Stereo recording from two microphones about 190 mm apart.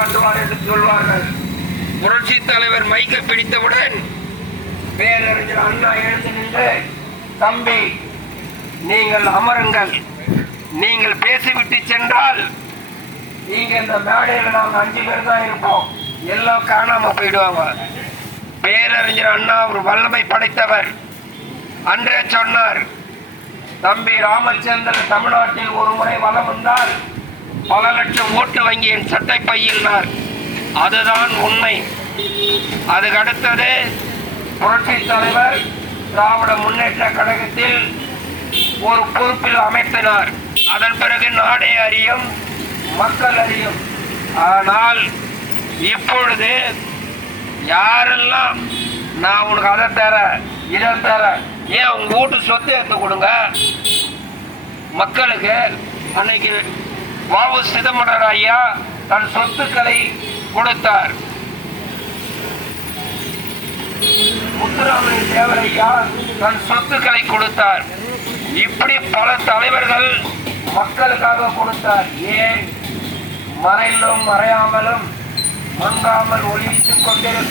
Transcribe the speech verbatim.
என்று சொல்வார்கள். புரட்சி தலைவர் மைக்க பிடித்தவுடன் பேரறிஞர் அண்ணா எழுந்து நின்று, தம்பி நீங்கள் அமருங்கள், நீங்கள் பேசிவிட்டு சென்றால் நீங்க இந்த மேடையில் நாங்கள் அஞ்சு பேர் தான் இருப்போம், எல்லாம் காணாம போயிடுவாங்க. பேரறிஞர் அண்ணா ஒரு வல்லமை படைத்தவர். அன்றே சொன்னார், தம்பி ராமச்சந்திரன் தமிழ்நாட்டில் ஒரு முறை வலம் வந்தால் பல லட்சம் ஓட்டு வங்கி என் சட்டை பையினார். அதுதான் உண்மை. அதுக்கு அடுத்தது புரட்சி தலைவர் திராவிட முன்னேற்ற கழகத்தில் ஒரு பொறுப்பில் அமைத்தினார். அதன் பிறகு நாடே அறியும், மக்கள் அறியும். ஆனால் இப்பொழுது யாரெல்லாம் நான் உனக்கு அதை தர இதை தர, ஏன் உங்க வீட்டு சொத்தை எடுத்து கொடுங்க மக்களுக்கு. அன்னைக்கு வாவு சிதம்பரம் ஐயா தன் சொத்துக்களை கொடுத்தார். முத்துராமலிங்க தேவர் ஐயா தன் சொத்துக்களை கொடுத்தார். இப்படி பல தலைவர்கள் மக்களுக்காக கொடுத்தார். ஏன் மறையிலும் மறையாமலும் மங்காமல் ஒளிவித்துக் கொண்டிருக்கும்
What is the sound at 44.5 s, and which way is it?
Speech, 5° left (ahead or behind).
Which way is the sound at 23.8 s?
15° left (ahead or behind).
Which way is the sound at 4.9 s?
65° left (ahead or behind).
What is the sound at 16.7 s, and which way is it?
Speech, 15° left (ahead or behind).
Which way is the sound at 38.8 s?
5° left (ahead or behind).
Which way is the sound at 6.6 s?
20° left (ahead or behind).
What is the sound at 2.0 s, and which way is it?
Speech, 75° left (ahead or behind).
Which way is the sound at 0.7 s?
60° left (ahead or behind).